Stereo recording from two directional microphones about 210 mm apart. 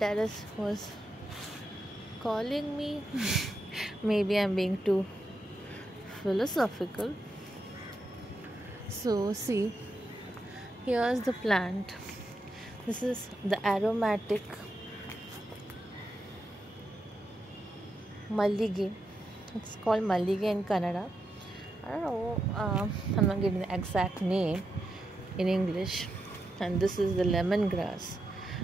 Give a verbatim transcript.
terrace was calling me. Maybe I'm being too philosophical. So see, here's the plant. This is the aromatic Mallige. It's called Mallige in Kannada. I don't know, uh, I'm not getting the exact name in English. And this is the lemongrass.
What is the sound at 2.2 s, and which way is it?
Speech, centre (ahead or behind).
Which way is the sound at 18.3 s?
Centre (ahead or behind).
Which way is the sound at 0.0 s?
Centre (ahead or behind).